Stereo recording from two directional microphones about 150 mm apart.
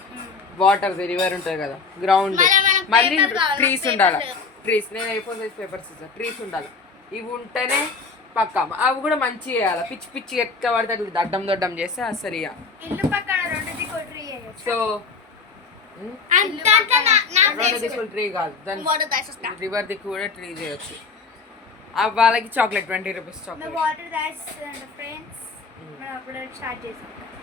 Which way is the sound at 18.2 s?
20° right (ahead or behind).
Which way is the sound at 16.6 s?
45° right (ahead or behind).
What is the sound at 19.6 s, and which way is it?
Speech, 20° right (ahead or behind).